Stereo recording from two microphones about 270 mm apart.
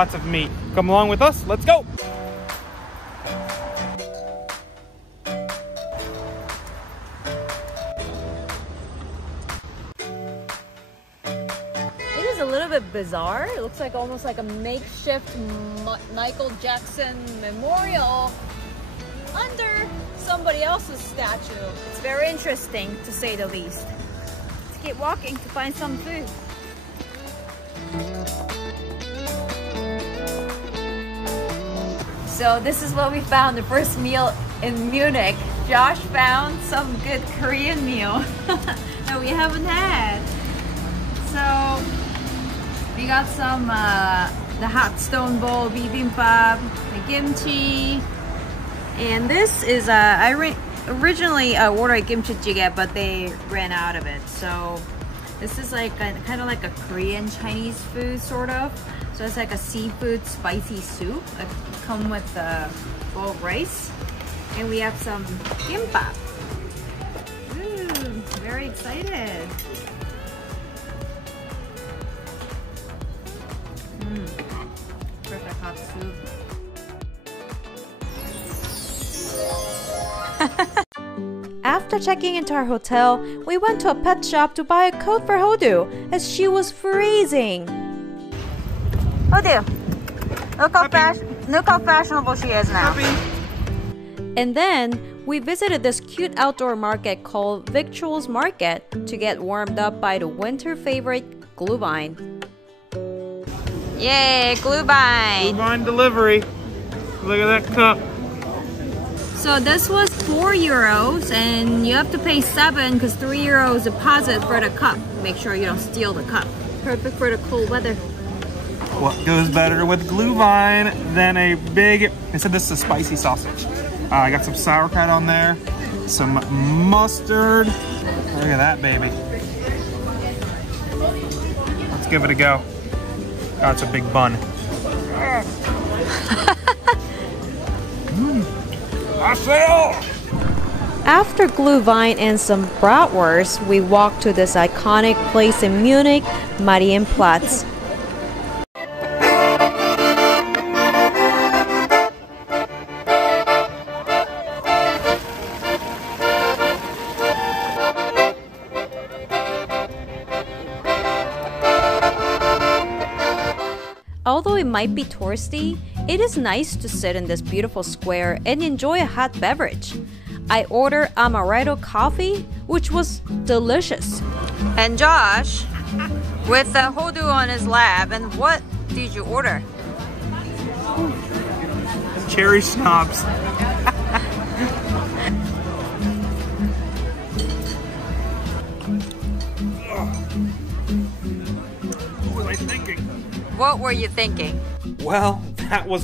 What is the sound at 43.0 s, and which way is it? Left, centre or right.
Music, centre.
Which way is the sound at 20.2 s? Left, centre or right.
Centre.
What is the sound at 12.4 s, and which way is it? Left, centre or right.
Speech, centre.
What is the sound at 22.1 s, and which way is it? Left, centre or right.
A woman's voice, centre.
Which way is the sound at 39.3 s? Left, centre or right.
Centre.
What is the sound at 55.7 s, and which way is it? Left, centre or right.
Speech, centre.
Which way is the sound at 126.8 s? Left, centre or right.
Centre.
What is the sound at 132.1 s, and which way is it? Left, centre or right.
Speech, centre.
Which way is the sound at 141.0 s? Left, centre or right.
Centre.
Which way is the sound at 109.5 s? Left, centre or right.
Centre.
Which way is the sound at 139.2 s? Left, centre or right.
Centre.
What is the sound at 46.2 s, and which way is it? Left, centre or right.
Speech, centre.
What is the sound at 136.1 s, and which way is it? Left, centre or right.
Music, centre.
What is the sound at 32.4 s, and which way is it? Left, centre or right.
A woman's voice, centre.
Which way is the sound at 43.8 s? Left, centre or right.
Centre.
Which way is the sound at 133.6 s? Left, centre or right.
Centre.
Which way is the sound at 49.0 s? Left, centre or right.
Centre.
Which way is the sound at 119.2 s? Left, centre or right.
Centre.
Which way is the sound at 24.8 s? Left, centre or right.
Centre.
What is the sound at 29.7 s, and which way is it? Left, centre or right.
Music, centre.